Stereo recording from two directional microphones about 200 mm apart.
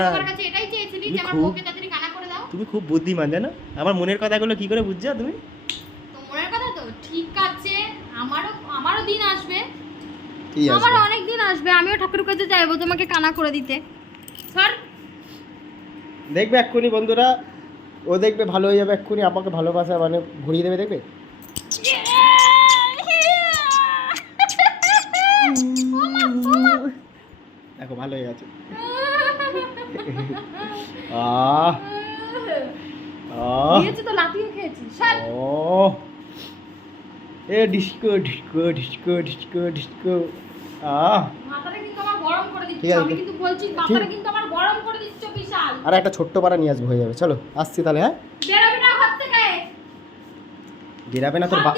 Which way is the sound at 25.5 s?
15° right (ahead or behind).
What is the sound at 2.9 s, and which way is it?
A man's voice, 10° right (ahead or behind).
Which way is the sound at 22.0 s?
55° left (ahead or behind).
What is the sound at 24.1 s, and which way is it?
Music, 15° right (ahead or behind).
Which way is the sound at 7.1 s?
20° right (ahead or behind).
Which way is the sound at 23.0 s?
35° left (ahead or behind).